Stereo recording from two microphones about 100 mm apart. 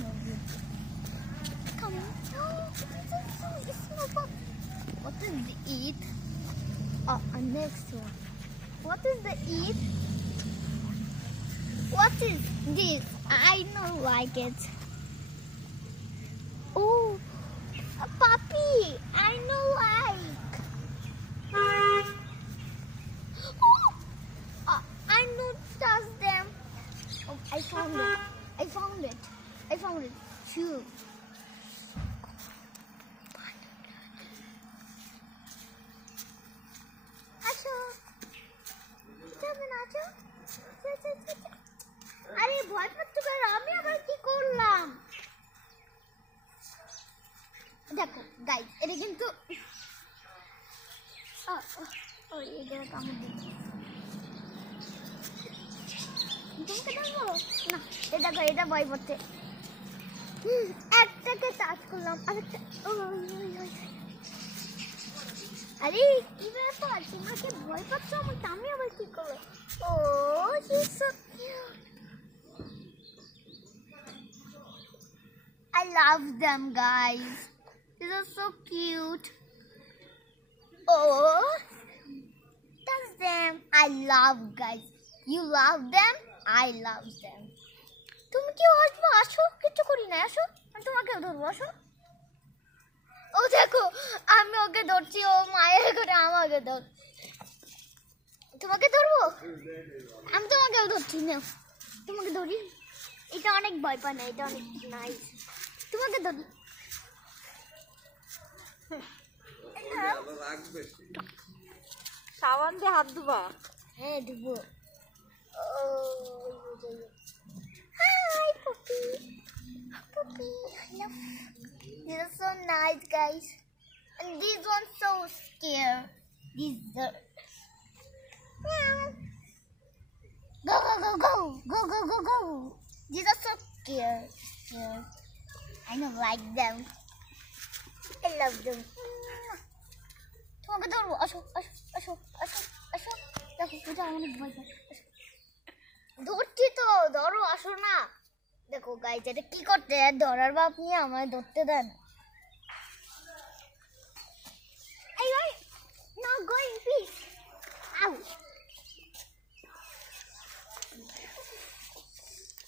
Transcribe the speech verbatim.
What is the eat? Oh, and next one. What is the eat? What is this? I don't like it. Oh, a puppy. I don't like. Oh, uh, I don't touch them. Oh, I found it. I found it. I found it. Two. আরে ভয় পাচ্ছ কেন? আমি আবার কি করলাম? দেখো guys, এটা কিন্তু ওই এটা কামড় দিচ্ছে। তোমাকে দেবো না, এটা দেখো, এটা ভয় পাচ্ছে। একটাকে টাচ করলাম, আরেকটা। আরে কি ব্যাপার, তোমরা কি ভয় পাচ্ছ আমাকে? আমি আবার কি করবো? ও she's so cute. I love them guys. These are so cute. Oh, that's them. I love guys. You love them? I love them. তুমি কি আসবে? আসো, কিছু করি না, আসো, আমি তোমাকে ধরবো, আসো। ও দেখো, আমি ওকে ধরছি, ও মায়ের করে আমাকে ধর। তোমাকে ধরবো? আমি তোমাকেও ধরছি না, তোমাকে ধরি। এটা অনেক ভয় পায় না, এটা অনেক নাইস। তোমাকে ধরি। সাবান দিয়ে হাত ধুবা? হ্যাঁ ধুবো। High Pupi, Pupi, I love you. These are so nice guys, and these ones so scared. These are go go go go go go go go. These are so scared. Scared. I don't like them. I love them. তোমাকে ধরবো, আসো আসো আসো আসো আসো। দেখো এটা অনেক ভয় পায়। ধরছি তো, ধরো, আসো না। দেখো গাইস, এটা কি করতে ধরার বাপ নিয়ে আমায় ধরতে দেন। এই ভাই, no going please. Ow.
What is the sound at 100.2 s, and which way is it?
A child's voice, 50° left (ahead or behind).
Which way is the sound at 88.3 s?
40° left (ahead or behind).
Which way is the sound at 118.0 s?
30° left (ahead or behind).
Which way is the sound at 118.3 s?
20° left (ahead or behind).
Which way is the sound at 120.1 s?
30° left (ahead or behind).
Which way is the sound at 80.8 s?
60° left (ahead or behind).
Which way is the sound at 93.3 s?
40° left (ahead or behind).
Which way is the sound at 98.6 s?
40° left (ahead or behind).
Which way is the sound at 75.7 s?
20° left (ahead or behind).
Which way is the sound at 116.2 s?
5° right (ahead or behind).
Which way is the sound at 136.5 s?
30° left (ahead or behind).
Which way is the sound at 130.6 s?
50° left (ahead or behind).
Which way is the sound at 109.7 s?
15° left (ahead or behind).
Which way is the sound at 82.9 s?
40° left (ahead or behind).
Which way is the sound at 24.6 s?
50° left (ahead or behind).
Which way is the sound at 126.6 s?
50° left (ahead or behind).